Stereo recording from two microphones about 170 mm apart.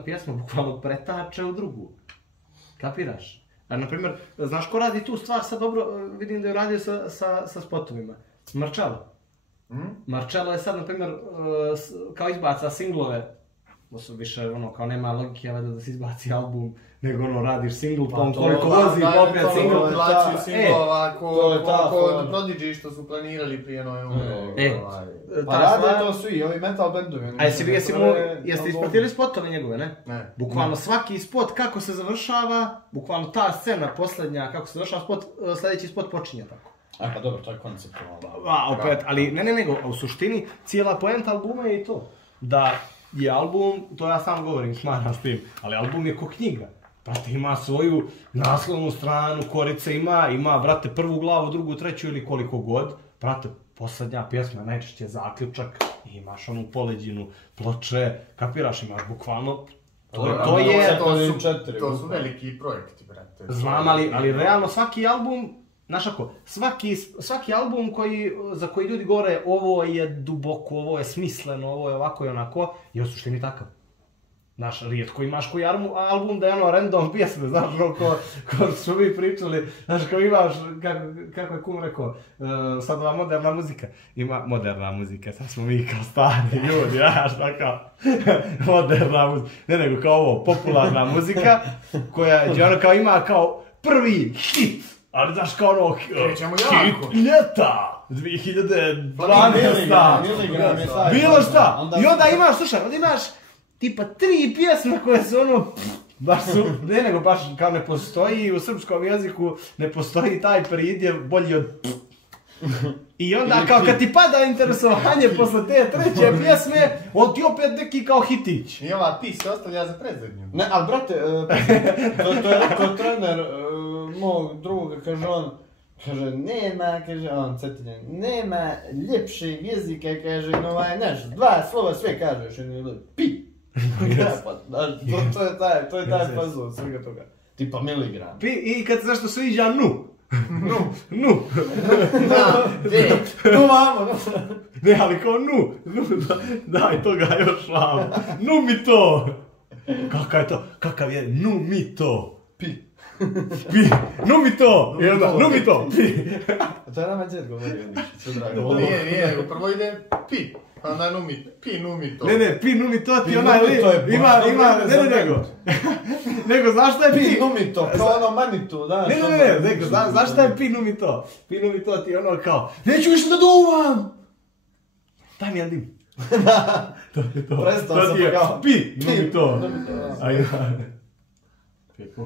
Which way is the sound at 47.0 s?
60° left (ahead or behind).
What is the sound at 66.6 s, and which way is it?
Speech, 65° left (ahead or behind).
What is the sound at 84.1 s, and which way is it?
Speech, 55° left (ahead or behind).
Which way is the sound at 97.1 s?
60° left (ahead or behind).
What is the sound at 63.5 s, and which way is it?
Speech, 65° left (ahead or behind).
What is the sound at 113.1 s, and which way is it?
Speech, 55° left (ahead or behind).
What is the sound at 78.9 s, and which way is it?
Speech, 50° left (ahead or behind).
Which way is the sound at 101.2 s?
55° left (ahead or behind).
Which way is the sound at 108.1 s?
65° left (ahead or behind).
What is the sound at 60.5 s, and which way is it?
Speech, 60° left (ahead or behind).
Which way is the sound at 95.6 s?
55° left (ahead or behind).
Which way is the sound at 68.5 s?
65° left (ahead or behind).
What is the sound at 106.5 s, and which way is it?
A man's voice, 65° left (ahead or behind).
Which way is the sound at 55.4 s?
60° left (ahead or behind).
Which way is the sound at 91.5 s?
55° left (ahead or behind).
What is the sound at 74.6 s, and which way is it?
Speech, 65° left (ahead or behind).